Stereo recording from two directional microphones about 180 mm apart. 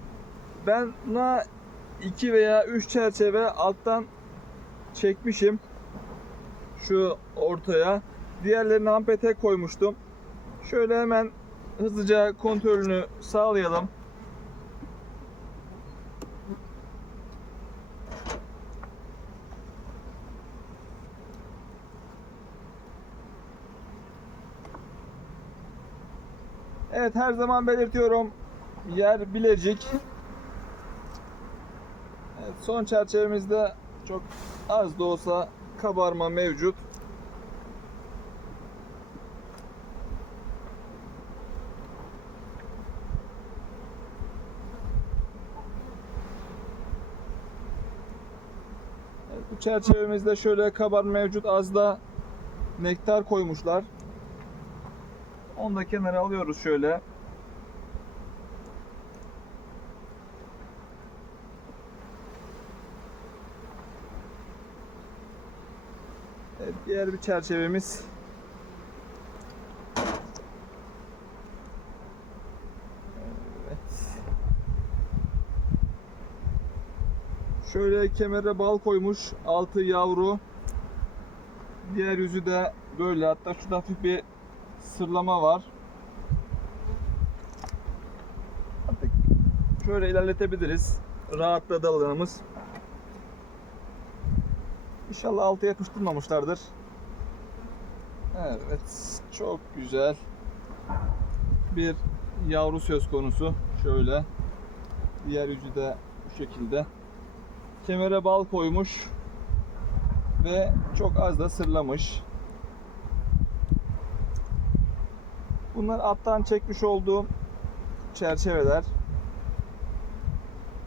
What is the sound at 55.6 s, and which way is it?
Speech, 10° left (ahead or behind).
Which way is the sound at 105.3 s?
25° right (ahead or behind).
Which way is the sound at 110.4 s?
25° right (ahead or behind).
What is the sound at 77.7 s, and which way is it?
Speech, 20° right (ahead or behind).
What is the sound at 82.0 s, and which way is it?
Speech, 25° right (ahead or behind).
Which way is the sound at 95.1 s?
20° right (ahead or behind).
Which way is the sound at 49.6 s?
30° right (ahead or behind).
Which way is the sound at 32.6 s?
25° right (ahead or behind).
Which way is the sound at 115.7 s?
20° right (ahead or behind).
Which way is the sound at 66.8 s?
15° right (ahead or behind).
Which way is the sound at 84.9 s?
25° right (ahead or behind).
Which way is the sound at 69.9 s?
25° left (ahead or behind).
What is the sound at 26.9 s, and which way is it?
Speech, 20° right (ahead or behind).